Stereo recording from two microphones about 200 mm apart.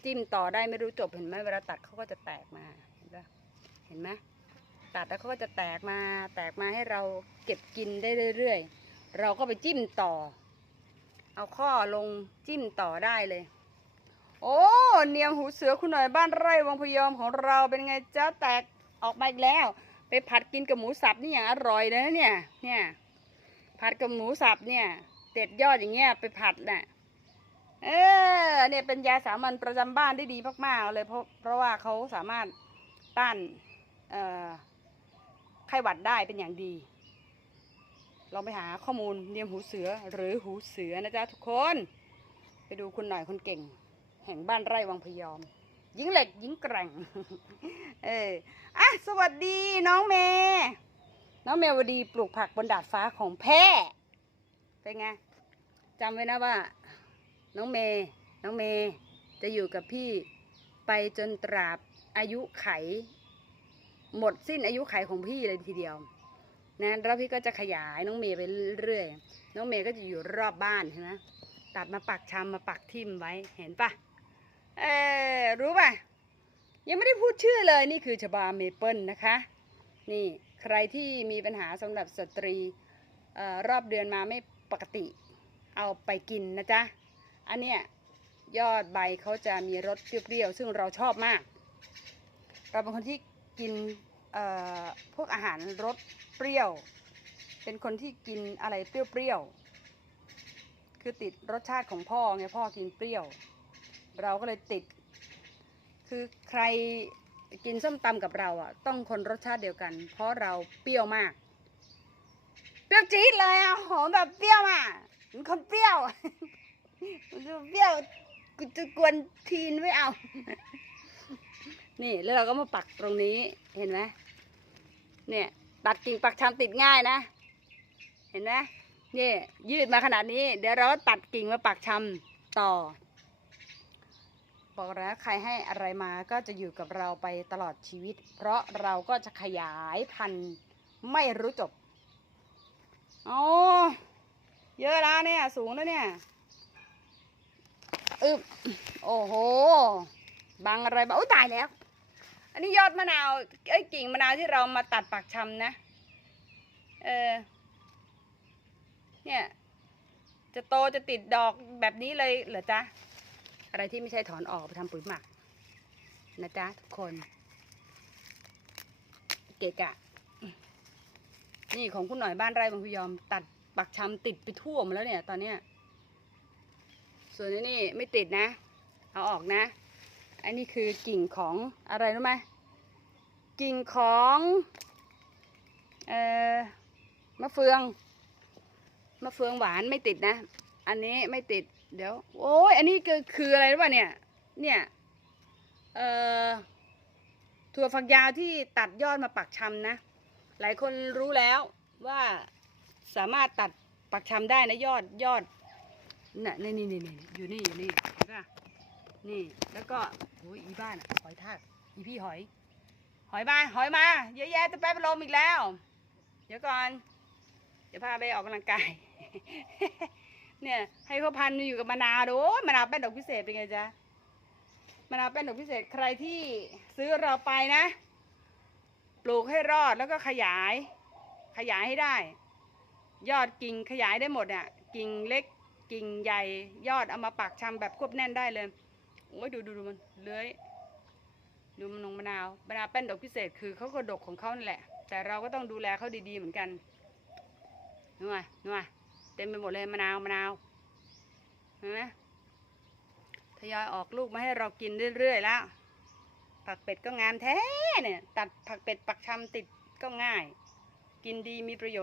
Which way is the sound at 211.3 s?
20° right (ahead or behind).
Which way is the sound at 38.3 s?
15° right (ahead or behind).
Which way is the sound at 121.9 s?
20° right (ahead or behind).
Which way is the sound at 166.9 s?
15° right (ahead or behind).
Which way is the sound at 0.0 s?
15° right (ahead or behind).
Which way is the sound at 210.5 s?
10° right (ahead or behind).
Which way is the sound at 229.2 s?
5° left (ahead or behind).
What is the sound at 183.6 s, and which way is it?
A woman's voice, 15° right (ahead or behind).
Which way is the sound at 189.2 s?
15° right (ahead or behind).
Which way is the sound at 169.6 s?
20° right (ahead or behind).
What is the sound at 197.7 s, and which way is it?
A woman's voice, 15° right (ahead or behind).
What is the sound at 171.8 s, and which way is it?
Speech, 15° right (ahead or behind).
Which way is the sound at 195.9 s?
20° right (ahead or behind).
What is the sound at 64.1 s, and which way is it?
A woman's voice, 15° right (ahead or behind).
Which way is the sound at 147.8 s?
25° right (ahead or behind).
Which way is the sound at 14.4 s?
15° right (ahead or behind).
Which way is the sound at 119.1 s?
15° right (ahead or behind).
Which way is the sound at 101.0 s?
15° right (ahead or behind).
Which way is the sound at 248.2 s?
5° right (ahead or behind).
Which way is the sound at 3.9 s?
15° right (ahead or behind).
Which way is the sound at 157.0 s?
5° right (ahead or behind).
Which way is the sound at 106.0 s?
15° right (ahead or behind).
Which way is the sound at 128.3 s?
10° right (ahead or behind).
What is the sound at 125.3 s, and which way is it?
A woman's voice, 15° right (ahead or behind).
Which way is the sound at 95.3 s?
15° right (ahead or behind).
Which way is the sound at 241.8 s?
Centre (ahead or behind).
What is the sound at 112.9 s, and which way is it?
Speech, 15° right (ahead or behind).